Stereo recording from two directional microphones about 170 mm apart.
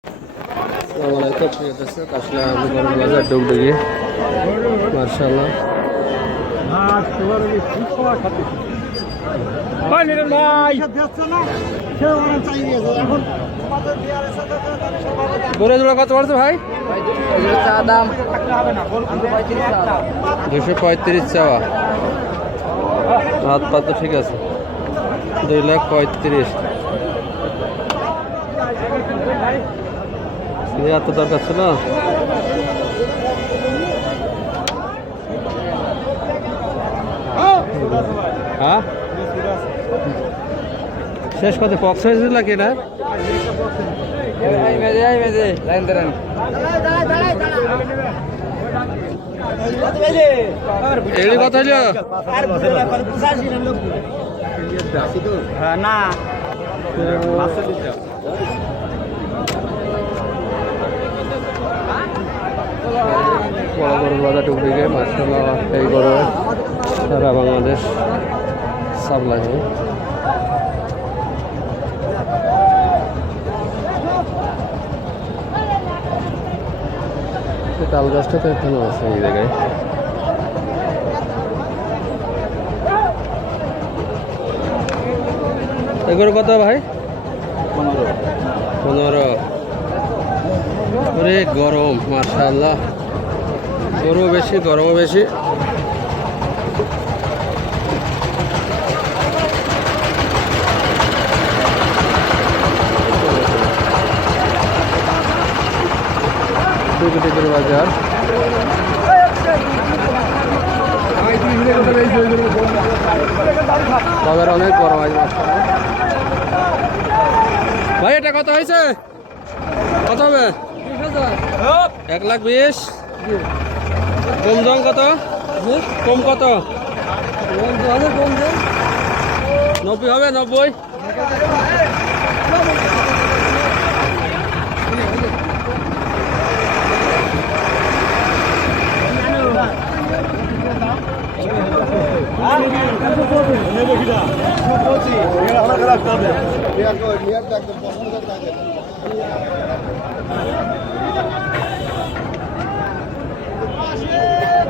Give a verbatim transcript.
প্রিয় দর্শক, আসলে আমি গরুর বাজার ডুগডুগি মাশাআল্লাহ। গরু জোড়া কত পড়ছে ভাই? দুশো পঁয়ত্রিশ চাওয়া, হাত পাত ঠিক আছে, দুই লাখ পঁয়ত্রিশ। এত দরকার ছিল। হ্যাঁ শেষ কথা পক্স হয়েছিল কি না? এগুলি কত হইল? না বড় গরুর বাজার টুকরিকে মাশাআল্লাহ এই গরু সারা বাংলাদেশ সাপ্লাই হয়। তাল গাছটা তো এখনো আছে এই জায়গায়। এই গরু কত ভাই? পনেরো পনেরো ওরে গরম মাশাআল্লাহ, গরু বেশি গরমও বেশি। দুর্গটিকের বাজার বাজার অনেক গরম আজ ভাই। এটা কত হয়েছে? কত হবে? এক লাখ বিশ। কম দাম কত? কম কত? নব্বই হবে? নব্বই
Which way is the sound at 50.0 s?
25° left (ahead or behind).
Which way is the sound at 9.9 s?
20° left (ahead or behind).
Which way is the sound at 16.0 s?
25° left (ahead or behind).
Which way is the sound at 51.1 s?
60° left (ahead or behind).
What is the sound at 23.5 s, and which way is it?
Speech, 40° left (ahead or behind).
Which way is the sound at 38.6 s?
50° left (ahead or behind).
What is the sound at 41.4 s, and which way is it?
Speech, 45° left (ahead or behind).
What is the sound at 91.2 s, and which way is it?
Speech, 50° left (ahead or behind).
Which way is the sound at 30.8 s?
35° left (ahead or behind).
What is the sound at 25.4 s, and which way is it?
Speech, 50° left (ahead or behind).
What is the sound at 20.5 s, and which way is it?
Speech, 50° left (ahead or behind).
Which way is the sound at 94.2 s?
60° left (ahead or behind).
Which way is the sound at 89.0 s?
60° left (ahead or behind).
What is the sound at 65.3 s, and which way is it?
A man's voice, 20° left (ahead or behind).